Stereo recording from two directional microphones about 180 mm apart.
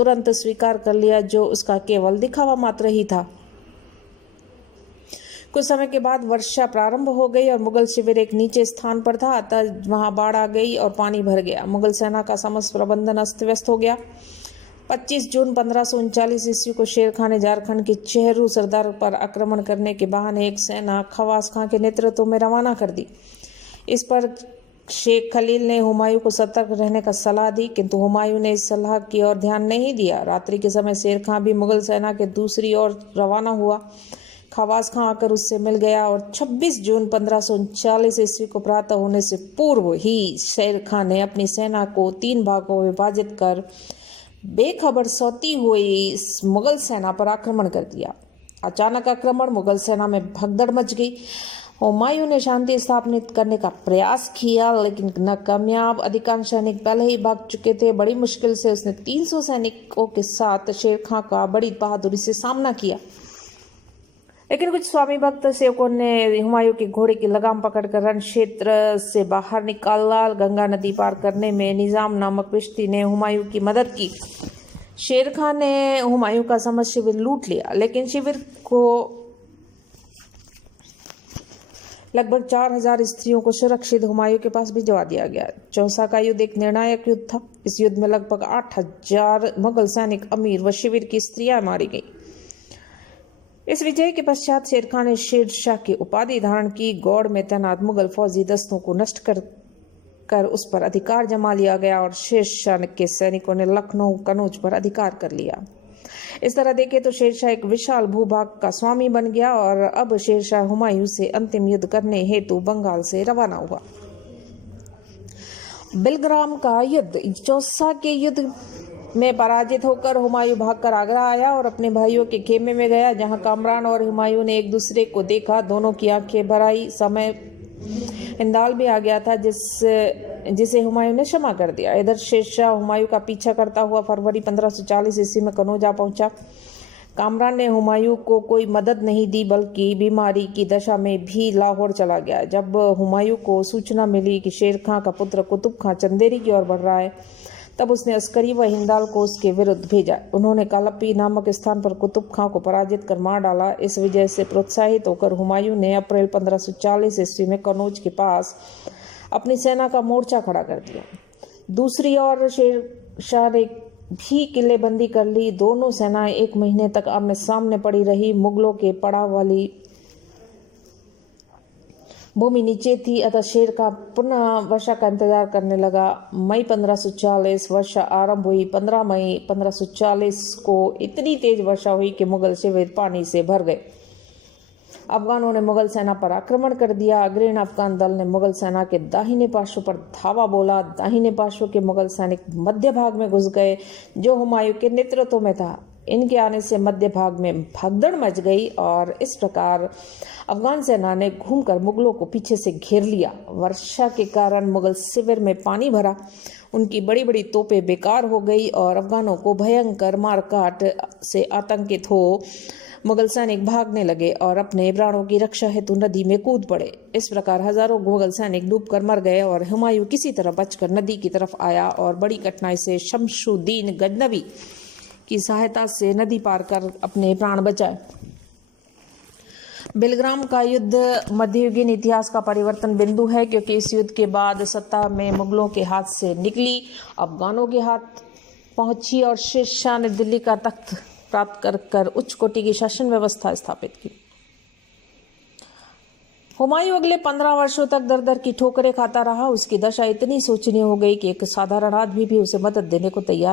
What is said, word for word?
तुरंत स्वीकार कर लिया, जो उसका केवल दिखावा मात्र ही था। कुछ समय के बाद वर्षा प्रारंभ हो गई और मुगल शिविर एक नीचे स्थान पर था, अतः वहां बाढ़ आ गई और पानी भर गया। मुगल सेना का समस्त प्रबंधन अस्त व्यस्त हो गया। पच्चीस जून पंद्रह सौ उनचालीस ईस्वी को शेर खान ने झारखंड के चेहरू सरदार पर आक्रमण करने के बहाने एक सेना खवास खां के नेतृत्व में रवाना कर दी। इस पर शेख खलील ने हुमायूं को सतर्क रहने का सलाह दी, किंतु हुमायूं ने इस सलाह की ओर ध्यान नहीं दिया। रात्रि के समय शेर खां भी मुगल सेना के दूसरी ओर रवाना हुआ। खवास खां आकर उससे मिल गया और छब्बीस जून पंद्रह सौ उनचालीस ईस्वी को प्रातः होने से पूर्व ही शेर खां ने अपनी सेना को तीन भागों में विभाजित कर बेखबर सोती हुई मुगल सेना पर आक्रमण कर दिया। अचानक आक्रमण मुगल सेना में भगदड़ मच गई। हुमायूं ने शांति स्थापित करने का प्रयास किया, लेकिन नाकामयाब। अधिकांश सैनिक पहले ही भाग चुके थे। बड़ी मुश्किल से उसने तीन सौ सैनिकों के साथ शेर खां का बड़ी बहादुरी से सामना किया, लेकिन कुछ स्वामी भक्त सेवकों ने हुमायूं के घोड़े की लगाम पकड़कर रण क्षेत्र से बाहर निकाला। गंगा नदी पार करने में निजाम नामक विष्टि ने हुमायूं की मदद की। शेर खां ने हुमायूं का समस्त शिविर लूट लिया, लेकिन शिविर को लगभग चार हजार स्त्रियों को सुरक्षित हुमायूं के पास भिजवा दिया गया। चौसा का युद्ध एक निर्णायक युद्ध था। इस युद्ध में लगभग आठ हजार मुगल सैनिक, अमीर व शिविर की स्त्रियां मारी गई। इस विजय के पश्चात शेर खां ने शेरशाह की उपाधि धारण की। गौड़ में तैनात मुगल फौजी दस्तों को नष्ट कर कर उस पर अधिकार जमा लिया गया और शेरशाह के सैनिकों ने लखनऊ कनौज पर अधिकार कर लिया। इस तरह देखे तो शेरशाह एक विशाल भूभाग का स्वामी बन गया और अब शेरशाह हुमायूं से अंतिम युद्ध करने हेतु बंगाल से रवाना हुआ। बिलग्राम का युद्ध। चौसा के युद्ध में पराजित होकर हुमायूं भागकर आगरा आया और अपने भाइयों के खेमे में गया, जहां कामरान और हुमायूं ने एक दूसरे को देखा। दोनों की आंखें भर आई। समय इंदाल भी आ गया था, जिस जिसे हुमायूं ने क्षमा कर दिया। इधर शेरशाह हुमायूं का पीछा करता हुआ फरवरी पंद्रह सौ चालीस ईस्वी में कनौज आ पहुंचा। कामरान ने हुमायूं को कोई मदद नहीं दी, बल्कि बीमारी की दशा में भी लाहौर चला गया। जब हुमायूं को सूचना मिली कि शेर खां का पुत्र कुतुब खां चंदेरी की ओर बढ़ रहा है, तब उसने अस्करी व हिंदाल को उसके विरुद्ध भेजा। उन्होंने कालपी नामक स्थान पर कुतुब खां को पराजित कर मार डाला। इस विजय से प्रोत्साहित होकर हुमायूं ने अप्रैल पंद्रह सौ चालीस ईस्वी में कनौज के पास अपनी सेना का मोर्चा खड़ा कर दिया। दूसरी ओर शेरशाह ने भी किलेबंदी कर ली। दोनों सेनाएं एक महीने तक आमने सामने पड़ी रही। मुगलों के पड़ाव वाली भूमि नीचे थी, अतः शेर का पुनः वर्षा का इंतजार करने लगा। मई पंद्रह सौ चालीस वर्षा आरंभ हुई। पंद्रह मई पंद्रह सौ चालीस को इतनी तेज वर्षा हुई कि मुगल शिविर पानी से भर गए। अफगानों ने मुगल सेना पर आक्रमण कर दिया। अग्रणी अफगान दल ने मुगल सेना के दाहिने पार्श्व पर धावा बोला। दाहिने पार्श्व के मुगल सैनिक मध्य भाग में घुस गए, जो हुमायूं के नेतृत्व में था। इनके आने से मध्य भाग में भगदड़ मच गई और इस प्रकार अफगान सेना ने घूमकर मुगलों को पीछे से घेर लिया। वर्षा के कारण मुगल शिविर में पानी भरा। उनकी बड़ी बड़ी तोपें बेकार हो गई और अफगानों को भयंकर मारकाट से आतंकित हो मुगल सैनिक भागने लगे और अपने प्राणों की रक्षा हेतु नदी में कूद पड़े। इस प्रकार हजारों मुगल सैनिक डूबकर मर गए और हुमायूं किसी तरह बचकर नदी की तरफ आया और बड़ी कठिनाई से शमशुद्दीन गजनवी की सहायता से नदी पार कर अपने प्राण बचाए। बिलग्राम का युद्ध मध्ययुगीन इतिहास का परिवर्तन बिंदु है, क्योंकि इस युद्ध के बाद सत्ता में मुगलों के हाथ से निकली, अफगानों के हाथ पहुंची और शेरशाह ने दिल्ली का तख्त प्राप्त कर कर उच्च कोटि की शासन व्यवस्था स्थापित की। हुमायूं अगले पंद्रह वर्षों तक दर दर की ठोकरें खाता रहा। उसकी दशा इतनी शोचनीय हो गई कि एक साधारण आदमी भी उसे मदद देने को तैयार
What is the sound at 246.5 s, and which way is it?
Speech, 35° left (ahead or behind).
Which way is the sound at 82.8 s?
55° left (ahead or behind).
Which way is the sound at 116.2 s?
35° left (ahead or behind).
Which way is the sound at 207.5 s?
45° left (ahead or behind).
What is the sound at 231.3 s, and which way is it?
A woman's voice, 10° left (ahead or behind).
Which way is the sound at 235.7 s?
40° left (ahead or behind).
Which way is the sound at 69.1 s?
10° left (ahead or behind).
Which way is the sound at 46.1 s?
30° left (ahead or behind).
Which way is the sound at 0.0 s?
40° left (ahead or behind).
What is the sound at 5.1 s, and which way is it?
A woman's voice, 40° left (ahead or behind).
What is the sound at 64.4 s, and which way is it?
A woman's voice, 10° left (ahead or behind).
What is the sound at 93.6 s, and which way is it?
A woman's voice, 50° left (ahead or behind).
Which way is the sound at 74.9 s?
5° right (ahead or behind).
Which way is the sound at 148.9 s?
25° left (ahead or behind).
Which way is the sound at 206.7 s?
55° left (ahead or behind).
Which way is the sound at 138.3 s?
40° left (ahead or behind).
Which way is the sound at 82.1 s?
40° left (ahead or behind).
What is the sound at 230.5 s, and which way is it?
Speech, 40° left (ahead or behind).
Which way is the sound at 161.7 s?
35° left (ahead or behind).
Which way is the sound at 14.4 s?
40° left (ahead or behind).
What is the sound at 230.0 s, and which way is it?
Speech, 55° left (ahead or behind).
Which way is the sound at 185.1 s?
40° left (ahead or behind).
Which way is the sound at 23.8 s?
35° left (ahead or behind).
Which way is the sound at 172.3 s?
35° left (ahead or behind).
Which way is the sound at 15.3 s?
40° left (ahead or behind).